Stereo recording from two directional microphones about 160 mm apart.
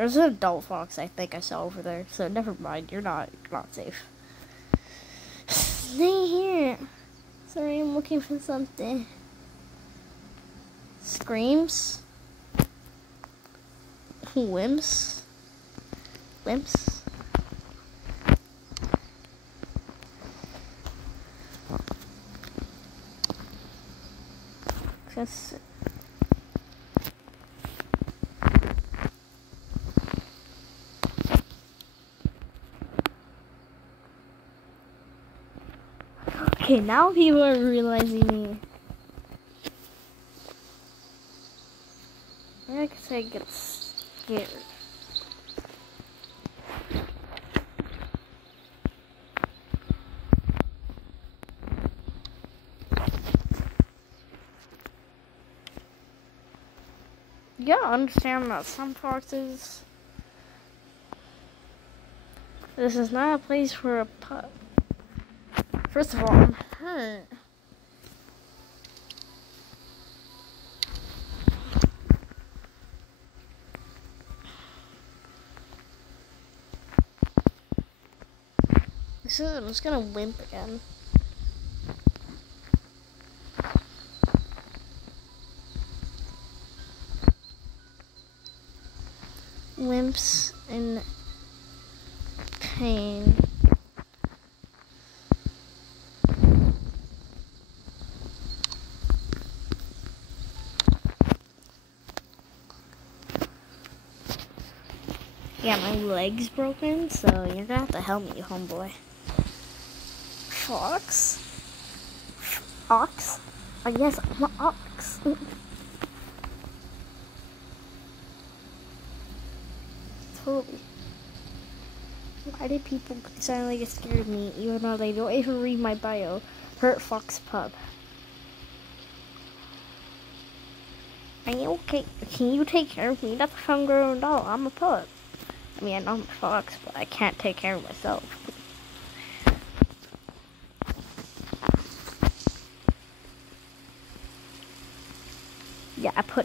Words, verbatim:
There's an adult fox I think I saw over there, so never mind. You're not, you're not safe. Stay here. Sorry, I'm looking for something. Screams. Wimps. Wimps. Just. Okay, now people are realizing me. I guess I get scared. You gotta understand that some foxes. This is not a place for a pup. First of all, I'm hurt. This is, I'm just gonna wimp again. Wimps in pain. Yeah, my leg's broken, so you're gonna have to help me, homeboy. Fox? Ox? I guess I'm an ox. Totally. Why did people suddenly get scared of me, even though they don't even read my bio? Hurt fox pup. Are you okay? Can you take care of me? That's a fun-grown dog. I'm a pup. I mean, I know I'm a fox, but I can't take care of myself. Yeah, I put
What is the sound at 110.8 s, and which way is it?
Speech, 20° left (ahead or behind).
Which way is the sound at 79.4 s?
10° right (ahead or behind).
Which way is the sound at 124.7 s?
25° left (ahead or behind).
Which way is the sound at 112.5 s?
10° left (ahead or behind).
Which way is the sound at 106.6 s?
5° left (ahead or behind).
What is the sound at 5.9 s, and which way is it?
A woman's voice, 10° right (ahead or behind).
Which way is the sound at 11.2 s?
Centre (ahead or behind).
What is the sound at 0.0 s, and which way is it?
A woman's voice, 5° left (ahead or behind).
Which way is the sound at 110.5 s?
10° left (ahead or behind).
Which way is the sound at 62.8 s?
Centre (ahead or behind).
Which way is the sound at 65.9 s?
Centre (ahead or behind).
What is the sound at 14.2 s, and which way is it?
Speech, 5° left (ahead or behind).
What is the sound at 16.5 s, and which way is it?
Speech, centre (ahead or behind).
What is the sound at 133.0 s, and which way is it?
Speech, 20° left (ahead or behind).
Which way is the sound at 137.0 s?
5° left (ahead or behind).